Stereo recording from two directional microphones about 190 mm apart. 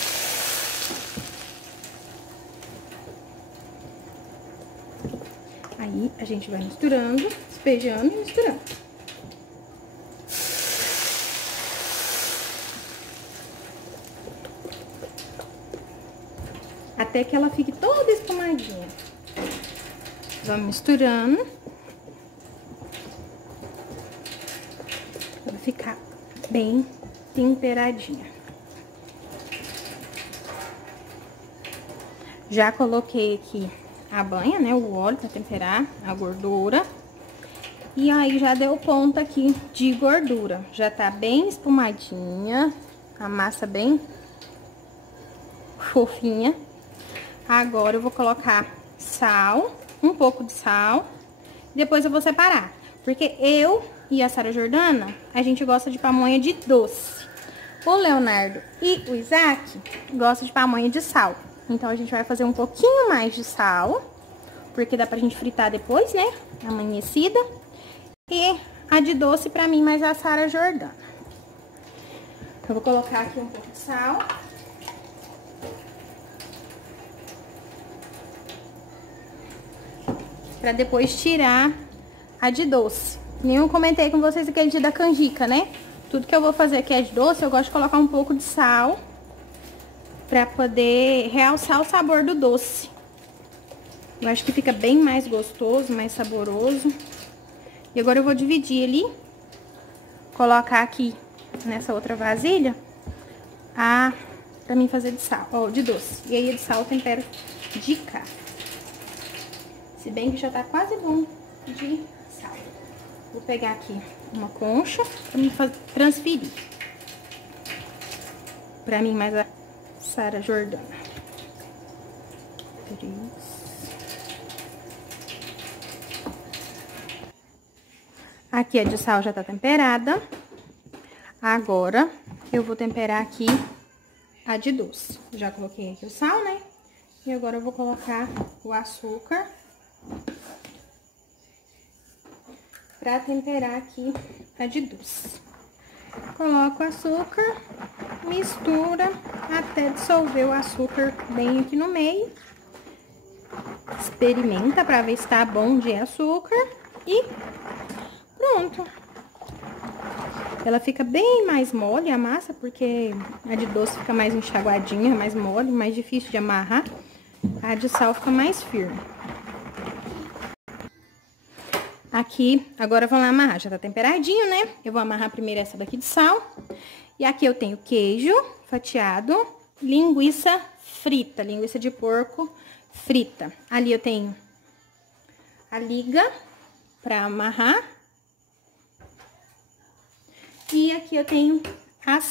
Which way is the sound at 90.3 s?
30° left (ahead or behind).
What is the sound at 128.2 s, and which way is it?
A woman's voice, 10° left (ahead or behind).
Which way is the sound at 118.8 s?
40° left (ahead or behind).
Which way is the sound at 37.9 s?
30° left (ahead or behind).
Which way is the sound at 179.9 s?
35° left (ahead or behind).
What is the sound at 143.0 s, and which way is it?
A woman's voice, 60° left (ahead or behind).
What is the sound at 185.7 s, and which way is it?
Speech, 70° left (ahead or behind).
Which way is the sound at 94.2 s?
40° left (ahead or behind).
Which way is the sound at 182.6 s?
40° left (ahead or behind).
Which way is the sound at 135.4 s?
60° left (ahead or behind).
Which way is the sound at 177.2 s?
50° left (ahead or behind).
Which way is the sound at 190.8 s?
70° left (ahead or behind).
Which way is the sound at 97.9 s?
45° left (ahead or behind).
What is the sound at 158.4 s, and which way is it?
Speech, 35° left (ahead or behind).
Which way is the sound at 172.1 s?
30° left (ahead or behind).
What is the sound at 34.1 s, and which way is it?
Speech, 35° left (ahead or behind).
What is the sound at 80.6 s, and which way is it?
A woman's voice, 60° left (ahead or behind).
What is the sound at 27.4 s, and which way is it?
A woman's voice, 50° left (ahead or behind).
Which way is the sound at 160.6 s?
40° left (ahead or behind).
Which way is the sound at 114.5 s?
50° left (ahead or behind).